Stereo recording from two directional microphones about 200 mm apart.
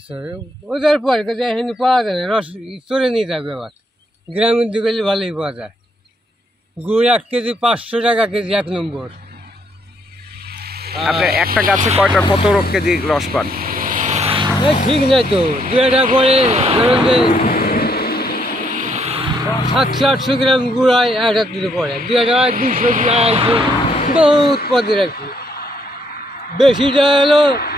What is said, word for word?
ওদের পরে কাজে এখানে পাওয়া যায় না, রস চড়ে নিয়ে যাবে আবার। গ্রামের দিকে গেলে ভালোই পাওয়া যায়। গুড় এক কেজি পাঁচশো টাকা কেজি এক নম্বর। আপনি একটা গাছে কয়টা কত কেজি রস পান? ঠিক নাই তো, দু একটা পরে ধরুন যে সাতশো আটশো গ্রাম গুড় হয় একটা দিলে পরে, দু একটা দুশো আড়াইশো বহুত পদের আর কি। বেশিটা হলো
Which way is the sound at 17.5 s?
50° left (ahead or behind).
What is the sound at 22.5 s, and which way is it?
Speech, 45° right (ahead or behind).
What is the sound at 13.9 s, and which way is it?
Vehicle, 40° right (ahead or behind).